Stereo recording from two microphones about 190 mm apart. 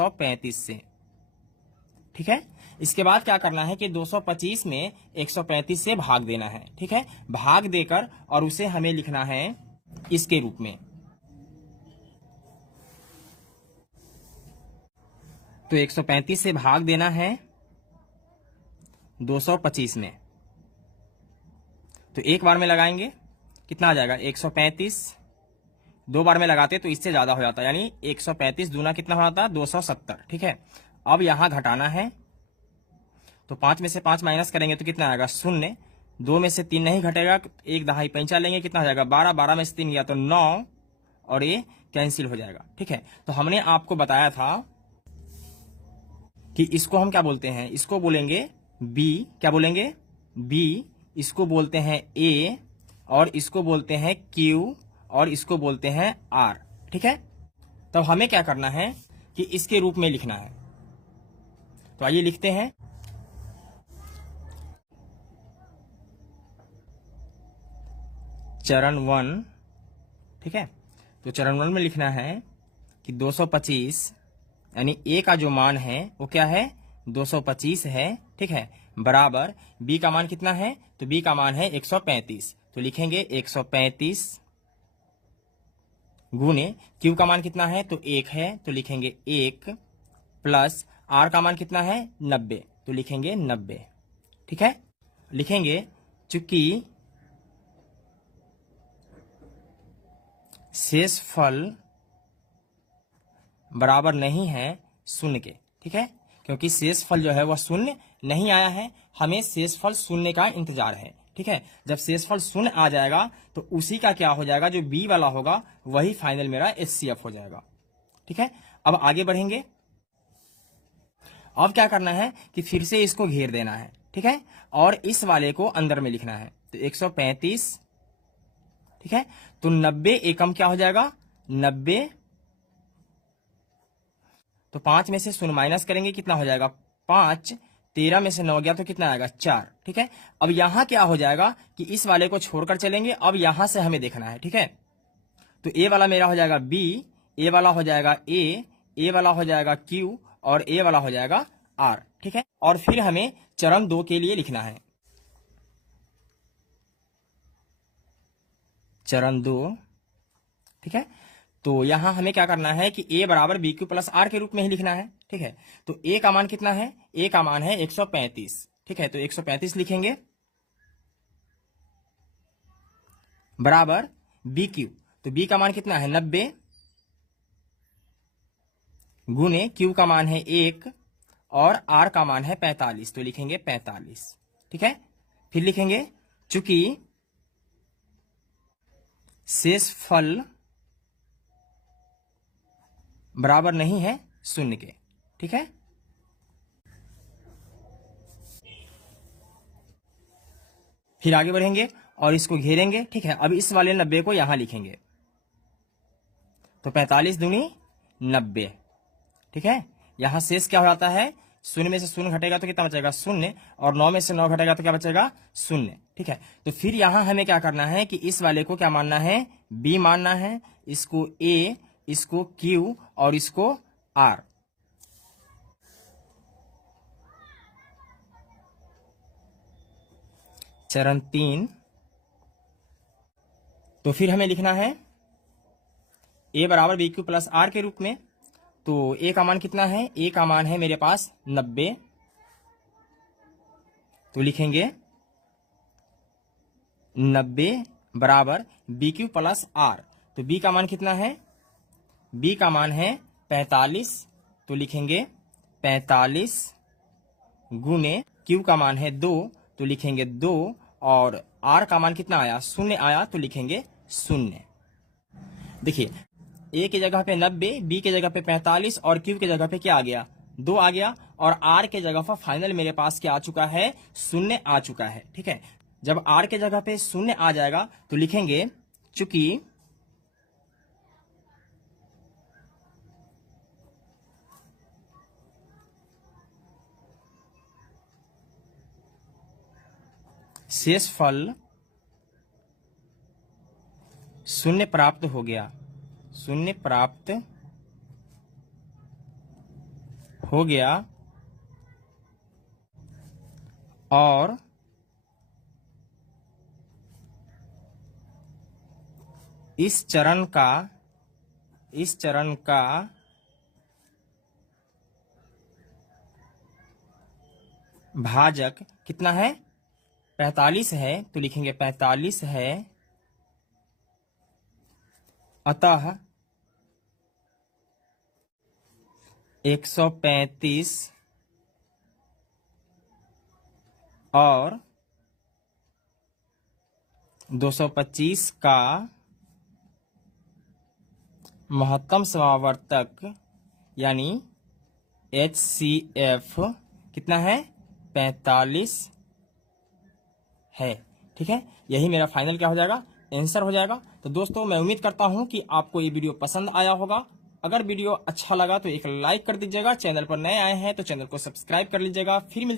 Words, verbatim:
सौ पैंतीस से। ठीक है, इसके बाद क्या करना है कि दो सौ पच्चीस में एक सौ पैंतीस से भाग देना है। ठीक है, भाग देकर और उसे हमें लिखना है इसके रूप में। तो एक सौ पैंतीस से भाग देना है दो सौ पच्चीस में। तो एक बार में लगाएंगे कितना आ जाएगा एक सौ पैंतीस, दो बार में लगाते तो इससे ज्यादा हो जाता, यानी एक सौ पैंतीस दूना कितना हो जाता दो सौ सत्तर। ठीक है, अब यहां घटाना है तो पांच में से पांच माइनस करेंगे तो कितना आएगा शून्य, दो में से तीन नहीं घटेगा, एक दहाई पैंचा लेंगे कितना हो जाएगा बारह, बारह में से तीन गया तो नौ और ये कैंसिल हो जाएगा। ठीक है, तो हमने आपको बताया था कि इसको हम क्या बोलते हैं, इसको बोलेंगे बी, क्या बोलेंगे बी, इसको बोलते हैं ए और इसको बोलते हैं क्यू और इसको बोलते हैं आर। ठीक है, तब हमें क्या करना है कि इसके रूप में लिखना है। तो आइए लिखते हैं, चरण वन। ठीक है, तो चरण वन में लिखना है कि दो सौ पच्चीस यानी ए का जो मान है वो क्या है दो सौ पच्चीस है। ठीक है, बराबर बी का मान कितना है, तो बी का मान है एक सौ पैंतीस, तो लिखेंगे एक सौ पैंतीस गुने क्यू का मान कितना है तो एक है, तो लिखेंगे एक प्लस आर का मान कितना है नब्बे, तो लिखेंगे नब्बे। ठीक है, लिखेंगे चूंकि शेषफल बराबर नहीं है शून्य के। ठीक है, क्योंकि शेषफल जो है वह शून्य नहीं आया है, हमें शेषफल शून्य का इंतजार है। ठीक है, जब शेषफल शून्य आ जाएगा तो उसी का क्या हो जाएगा, जो बी वाला होगा वही फाइनल मेरा एचसीएफ हो जाएगा। ठीक है, अब आगे बढ़ेंगे। अब क्या करना है कि फिर से इसको घेर देना है। ठीक है, और इस वाले को अंदर में लिखना है, तो एक सौ पैंतीस। ठीक है, तो नब्बे एकम क्या हो जाएगा नब्बे, तो पांच में से शून्य माइनस करेंगे कितना हो जाएगा पांच, तेरह में से नौ गया तो कितना आएगा चार। ठीक है, अब यहां क्या हो जाएगा कि इस वाले को छोड़कर चलेंगे, अब यहां से हमें देखना है। ठीक है, तो ए वाला मेरा हो जाएगा बी, ए वाला हो जाएगा ए, ए वाला हो जाएगा क्यू और ए वाला हो जाएगा आर। ठीक है, और फिर हमें चरण दो के लिए लिखना है, चरण दो। ठीक है, तो यहां हमें क्या करना है कि a बराबर बी क्यू प्लस आर के रूप में ही लिखना है। ठीक है, तो a का मान कितना है, a का मान है एक सौ पैंतीस। ठीक है, तो एक सौ पैंतीस लिखेंगे बराबर बी क्यू, तो b का मान कितना है नब्बे गुने q का मान है एक और r का मान है पैंतालीस, तो लिखेंगे पैंतालीस। ठीक है, फिर लिखेंगे चूंकि शेषफल बराबर नहीं है शून्य के। ठीक है, फिर आगे बढ़ेंगे और इसको घेरेंगे। ठीक है, अब इस वाले नब्बे को यहां लिखेंगे, तो पैंतालीस दूनी नब्बे। ठीक है, यहां शेष क्या हो जाता है, शून्य में से शून्य घटेगा तो कितना बचेगा, शून्य, और नौ में से नौ घटेगा तो क्या बचेगा, शून्य। ठीक है, तो फिर यहां हमें क्या करना है कि इस वाले को क्या मानना है, बी मानना है, इसको ए, इसको क्यू और इसको आर। चरण तीन, तो फिर हमें लिखना है ए बराबर बी क्यू प्लस आर के रूप में। तो ए का मान कितना है, ए का मान है मेरे पास नब्बे, तो लिखेंगे नब्बे बराबर बी क्यू प्लस आर। तो बी का मान कितना है, बी का मान है पैंतालीस, तो लिखेंगे पैंतालीस गुने क्यू का मान है दो, तो लिखेंगे दो, और आर का मान कितना आया, शून्य आया, तो लिखेंगे शून्य। देखिए ए की जगह पे नब्बे, बी की जगह पे पैंतालीस और क्यू की जगह पे क्या आ गया, दो आ गया, और आर के जगह पर फाइनल मेरे पास क्या आ चुका है, शून्य आ चुका है। ठीक है, जब आर के जगह पे शून्य आ जाएगा तो लिखेंगे चूंकि शेषफल शून्य प्राप्त हो गया, शून्य प्राप्त हो गया और इस चरण का इस चरण का भाजक कितना है, पैंतालीस है, तो लिखेंगे पैंतालीस है, अतः एक सौ पैंतीस और दो सौ पच्चीस का महत्तम समावर्तक यानी एच सी एफ कितना है, पैंतालीस है। ठीक है, यही मेरा फाइनल क्या हो जाएगा, आंसर हो जाएगा। तो दोस्तों मैं उम्मीद करता हूं कि आपको ये वीडियो पसंद आया होगा। अगर वीडियो अच्छा लगा तो एक लाइक कर दीजिएगा, चैनल पर नए आए हैं तो चैनल को सब्सक्राइब कर लीजिएगा। फिर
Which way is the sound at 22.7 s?
55° left (ahead or behind).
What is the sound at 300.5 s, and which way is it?
Speech, 40° left (ahead or behind).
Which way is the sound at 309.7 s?
50° left (ahead or behind).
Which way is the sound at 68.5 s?
50° left (ahead or behind).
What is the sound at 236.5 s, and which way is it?
Speech, 40° left (ahead or behind).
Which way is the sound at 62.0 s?
40° left (ahead or behind).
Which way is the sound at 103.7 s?
45° left (ahead or behind).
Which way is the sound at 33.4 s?
55° left (ahead or behind).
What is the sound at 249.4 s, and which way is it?
Speech, 40° left (ahead or behind).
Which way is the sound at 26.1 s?
55° left (ahead or behind).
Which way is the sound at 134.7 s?
50° left (ahead or behind).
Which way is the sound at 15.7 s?
55° left (ahead or behind).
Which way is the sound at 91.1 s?
45° left (ahead or behind).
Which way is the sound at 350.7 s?
35° left (ahead or behind).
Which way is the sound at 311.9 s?
45° left (ahead or behind).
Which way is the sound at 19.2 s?
55° left (ahead or behind).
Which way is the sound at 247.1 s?
45° left (ahead or behind).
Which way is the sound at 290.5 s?
50° left (ahead or behind).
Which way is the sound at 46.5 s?
45° left (ahead or behind).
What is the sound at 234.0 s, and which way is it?
Speech, 40° left (ahead or behind).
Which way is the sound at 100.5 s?
45° left (ahead or behind).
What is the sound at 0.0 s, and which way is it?
Speech, 50° left (ahead or behind).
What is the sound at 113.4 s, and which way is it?
Speech, 45° left (ahead or behind).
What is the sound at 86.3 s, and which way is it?
Speech, 50° left (ahead or behind).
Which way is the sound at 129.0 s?
50° left (ahead or behind).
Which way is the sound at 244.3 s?
45° left (ahead or behind).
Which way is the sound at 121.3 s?
40° left (ahead or behind).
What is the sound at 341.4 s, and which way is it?
Speech, 35° left (ahead or behind).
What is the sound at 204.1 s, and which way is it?
A man's voice, 50° left (ahead or behind).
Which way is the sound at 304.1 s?
50° left (ahead or behind).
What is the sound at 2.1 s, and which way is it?
Speech, 45° left (ahead or behind).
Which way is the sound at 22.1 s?
55° left (ahead or behind).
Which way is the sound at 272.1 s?
40° left (ahead or behind).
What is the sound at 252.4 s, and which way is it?
Speech, 45° left (ahead or behind).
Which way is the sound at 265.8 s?
40° left (ahead or behind).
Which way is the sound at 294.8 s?
45° left (ahead or behind).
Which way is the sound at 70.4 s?
55° left (ahead or behind).